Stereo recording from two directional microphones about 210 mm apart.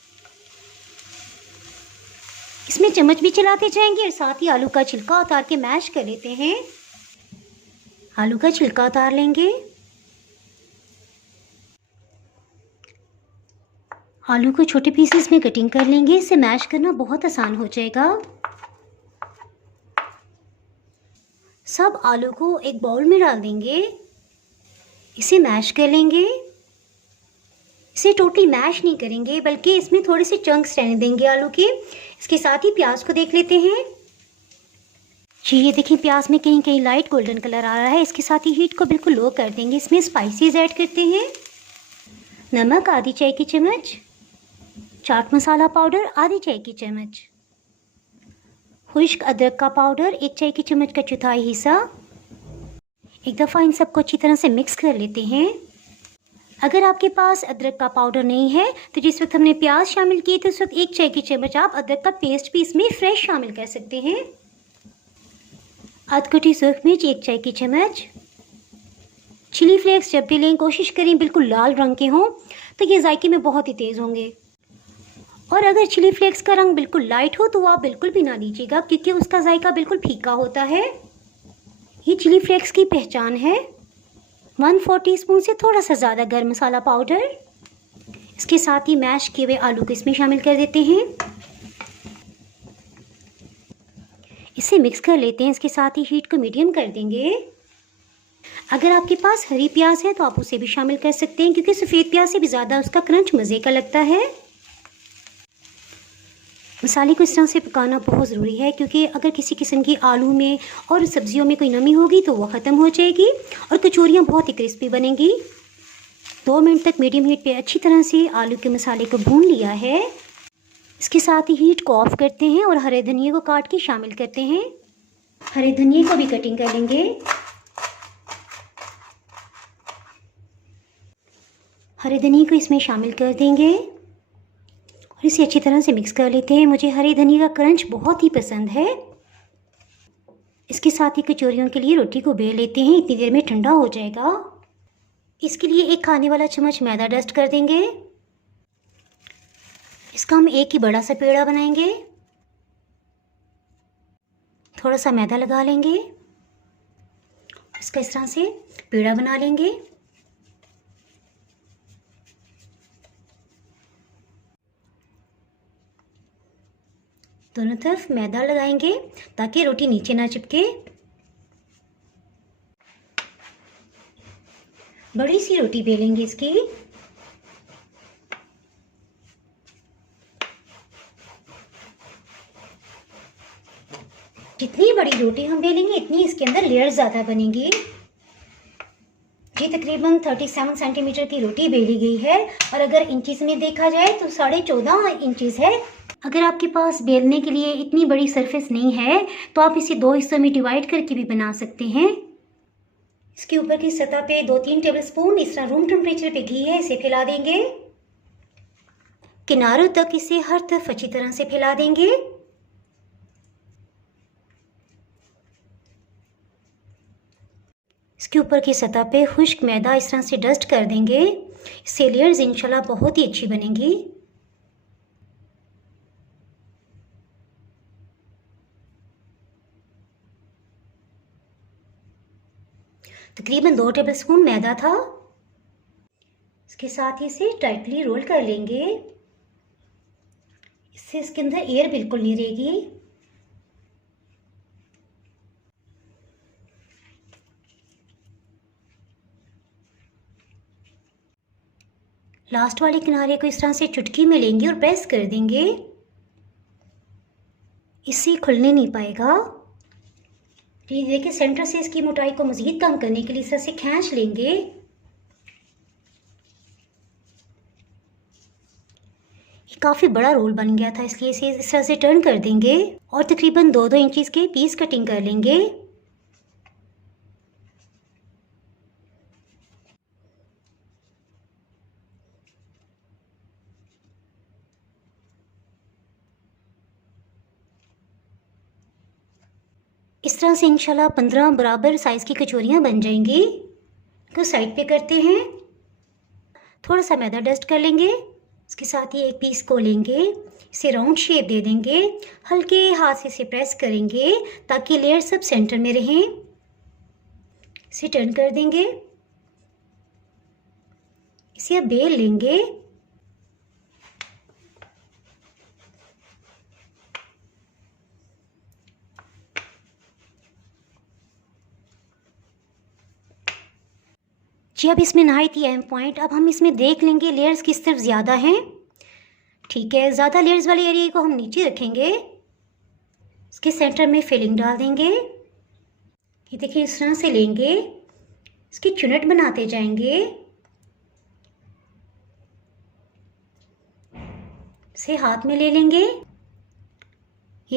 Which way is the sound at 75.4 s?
40° right (ahead or behind).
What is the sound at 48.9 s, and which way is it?
A woman's voice, 40° right (ahead or behind).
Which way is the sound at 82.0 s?
40° right (ahead or behind).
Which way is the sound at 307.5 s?
45° right (ahead or behind).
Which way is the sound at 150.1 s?
50° right (ahead or behind).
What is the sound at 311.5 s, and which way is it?
A woman's voice, 50° right (ahead or behind).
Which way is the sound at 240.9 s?
35° right (ahead or behind).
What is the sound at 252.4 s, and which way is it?
A woman's voice, 50° right (ahead or behind).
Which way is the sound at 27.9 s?
50° right (ahead or behind).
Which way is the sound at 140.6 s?
40° right (ahead or behind).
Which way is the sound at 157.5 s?
45° right (ahead or behind).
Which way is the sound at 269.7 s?
55° right (ahead or behind).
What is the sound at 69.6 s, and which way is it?
Speech, 50° right (ahead or behind).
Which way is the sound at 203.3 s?
45° right (ahead or behind).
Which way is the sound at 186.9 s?
40° right (ahead or behind).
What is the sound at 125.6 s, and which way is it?
A woman's voice, 50° left (ahead or behind).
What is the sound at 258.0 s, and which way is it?
A woman's voice, 50° right (ahead or behind).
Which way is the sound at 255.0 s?
45° right (ahead or behind).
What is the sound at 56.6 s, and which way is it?
A woman's voice, 50° right (ahead or behind).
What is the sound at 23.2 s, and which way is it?
A woman's voice, 50° right (ahead or behind).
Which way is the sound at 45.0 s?
40° right (ahead or behind).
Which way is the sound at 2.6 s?
40° right (ahead or behind).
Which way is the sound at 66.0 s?
40° right (ahead or behind).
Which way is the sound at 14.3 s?
55° left (ahead or behind).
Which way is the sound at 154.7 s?
55° right (ahead or behind).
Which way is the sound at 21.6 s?
50° right (ahead or behind).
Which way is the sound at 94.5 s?
50° right (ahead or behind).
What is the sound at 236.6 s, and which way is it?
A woman's voice, 45° right (ahead or behind).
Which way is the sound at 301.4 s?
50° right (ahead or behind).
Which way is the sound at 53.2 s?
45° right (ahead or behind).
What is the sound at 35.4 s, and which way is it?
A woman's voice, 50° right (ahead or behind).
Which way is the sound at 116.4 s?
40° right (ahead or behind).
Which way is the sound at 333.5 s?
50° right (ahead or behind).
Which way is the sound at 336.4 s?
45° right (ahead or behind).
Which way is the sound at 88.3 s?
45° right (ahead or behind).